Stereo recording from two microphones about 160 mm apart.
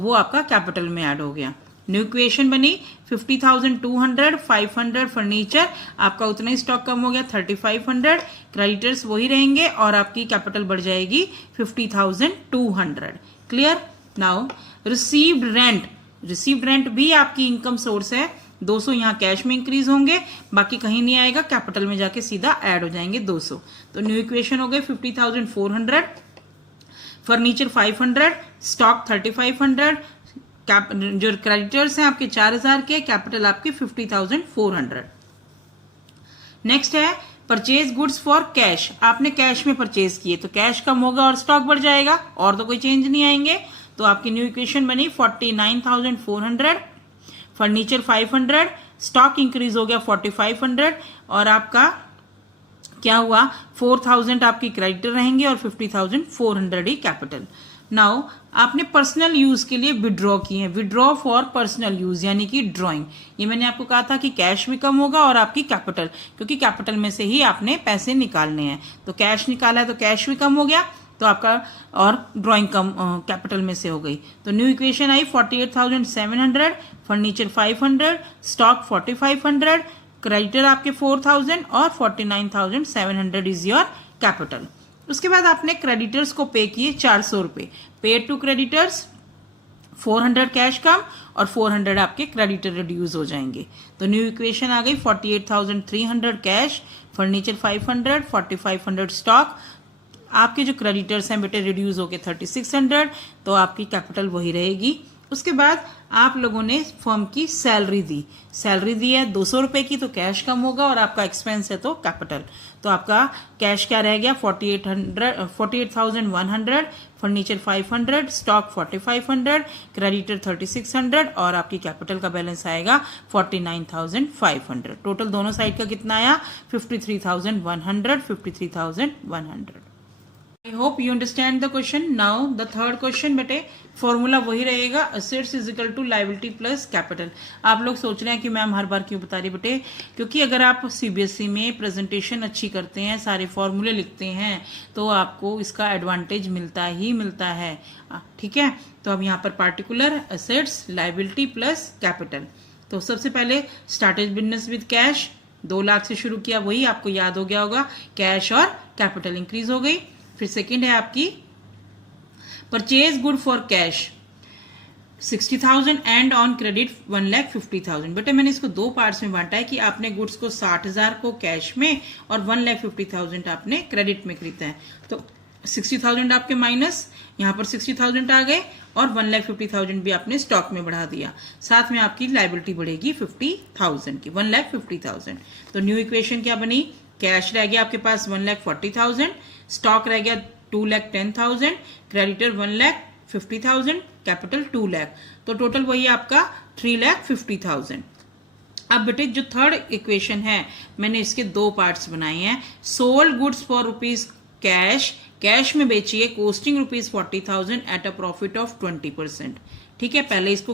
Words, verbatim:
वो आपका कैपिटल में ऐड हो गया। न्यू इक्वेशन बनी fifty thousand two hundred, five hundred furniture, आपका उतना ही स्टॉक कम हो गया थर्टी फाइव हंड्रेड, क्रेडिटर्स वही रहेंगे और आपकी कैपिटल बढ़ जाएगी fifty thousand two hundred. Clear. Now received rent, received rent भी आपकी इनकम सोर्स है। दो सौ यहाँ कैश में इंक्रीज होंगे, बाकी कहीं नहीं आएगा, कैपिटल में जाके सीधा ऐड हो जाएंगे दो सौ। तो न्यू इक्वेशन हो गए fifty thousand four hundred, furniture five hundred, stock thirty five hundred, जो क्रेडिटर्स हैं आपके चार हजार के, कैपिटल आपकी fifty thousand four hundred. Next है परचेज गुड्स फॉर कैश, आपने कैश में परचेज किए तो कैश कम होगा और स्टॉक बढ़ जाएगा, और तो कोई चेंज नहीं आएंगे। तो आपकी न्यू इक्वेशन बनी forty nine thousand four hundred, furniture five hundred, stock increase हो गया फोर्टी फाइव हंड्रेड, और आपका क्या हुआ फोर थाउजेंड आपकी क्रेडिटर रहेंगे और फिफ्टी थाउजेंड फोर हंड्रेड ही कैपिटल। नाउ आपने पर्सनल यूज के लिए विड्रॉ किए हैं, विड्रॉ फॉर पर्सनल यूज यानी कि ड्रॉइंग। ये मैंने आपको कहा था कि कैश भी कम होगा और आपकी कैपिटल, क्योंकि कैपिटल में से ही आपने पैसे निकालने हैं। तो कैश निकाला है तो कैश भी कम हो गया, तो आपका और ड्राइंग कम कैपिटल में से हो गई। तो new equation I forty eight thousand seven hundred, furniture five hundred, stock forty five hundred, creditor आपके फोर थाउजेंड और forty nine thousand seven hundred is your capital. उसके बाद आपने क्रेडिटर्स को पे किए चार सौ रुपए, paid to creditors four hundred cash कम और फोर हंड्रेड आपके क्रेडिटर रिड्यूस हो जाएंगे। तो न्यू इक्वेशन आ गई forty eight thousand three hundred cash, furniture five hundred, forty five hundred stock, आपके जो क्रेडिटर्स हैं बेटे रिड्यूस होके थर्टी सिक्स हंड्रेड, तो आपकी कैपिटल वही रहेगी। उसके बाद आप लोगों ने फर्म की सैलरी दी, सैलरी दी है दो सौ रुपए की, तो कैश कम होगा और आपका एक्सपेंस है तो कैपिटल। तो आपका कैश क्या रह गया forty eight hundred, forty eight thousand one hundred, furniture five hundred, stock forty five hundred, creditor thirty six hundred और आपकी कैपिटल का बैलेंस आएगा forty nine thousand five hundred. Total दोनों साइड का कितना आया fifty three thousand one hundred, fifty three thousand one hundred. I hope you understand the question. Now the third question बेटे formula वही रहेगा, assets is equal to liability plus capital। आप लोग सोच रहे हैं कि मैम हर बार क्यों बता रही बेटे, क्योंकि अगर आप सीबीएसई में प्रेजेंटेशन अच्छी करते हैं, सारे फॉर्मूले लिखते हैं, तो आपको इसका एडवांटेज मिलता ही मिलता है। ठीक है, तो अब यहाँ पर particular assets liability plus capital। तो सबसे पहले स्टार्टेड बिजनेस विद कैश, दो लाख से शुरू किया, वही आपको याद हो गया होगा, कैश और कैपिटल इंक्रीज हो गई। फिर सेकंड है आपकी purchase good for cash sixty thousand and on credit one lakh fifty thousand. बेटे मैंने इसको दो पार्ट्स में बांटा है कि आपने गुड्स को साठ हजार को कैश में और वन लैख फिफ्टी थाउजेंड आपने क्रेडिट में खरीदा है। तो सिक्सटी थाउजेंड आपके माइनस, यहाँ पर सिक्सटी थाउजेंड आ गए और वन लैख फिफ्टी थाउजेंड भी आपने स्टॉक में बढ़ा दिया, साथ में आपकी लाइबिलिटी बढ़ेगी फिफ्टी थाउजेंड की, वन लैख फिफ्टी थाउजेंड। तो न्यू इक्वेशन क्या बनी, कैश रह गया आपके पास one lakh forty thousand, stock रह गया to lakh ten thousand, creditor one lakh fifty thousand, capital to lakh, तो टोटल वही आपका थ्री लैख फिफ्टी थाउजेंड। अब बेटे जो थर्ड इक्वेशन है मैंने इसके दो पार्ट्स बनाए हैं। Sold goods for rupees cash, cash में बेचिए costing rupees forty thousand at a profit of twenty percent. ठीक है, पहले इसको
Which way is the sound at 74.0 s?
65° right (ahead or behind).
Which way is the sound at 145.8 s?
50° right (ahead or behind).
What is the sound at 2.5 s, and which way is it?
Speech, 65° right (ahead or behind).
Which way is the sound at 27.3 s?
60° right (ahead or behind).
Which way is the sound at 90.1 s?
55° right (ahead or behind).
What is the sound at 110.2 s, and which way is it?
Speech, 60° right (ahead or behind).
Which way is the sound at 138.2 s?
50° right (ahead or behind).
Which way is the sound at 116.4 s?
60° right (ahead or behind).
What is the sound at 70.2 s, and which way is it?
A woman's voice, 55° right (ahead or behind).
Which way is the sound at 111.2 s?
5° right (ahead or behind).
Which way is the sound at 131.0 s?
60° right (ahead or behind).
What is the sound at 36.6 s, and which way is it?
A woman's voice, 70° right (ahead or behind).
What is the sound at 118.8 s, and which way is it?
A woman's voice, 50° right (ahead or behind).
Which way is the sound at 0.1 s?
50° right (ahead or behind).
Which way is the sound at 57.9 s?
75° right (ahead or behind).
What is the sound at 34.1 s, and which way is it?
Speech, 25° right (ahead or behind).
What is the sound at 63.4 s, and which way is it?
A woman's voice, 70° right (ahead or behind).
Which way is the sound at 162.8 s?
80° right.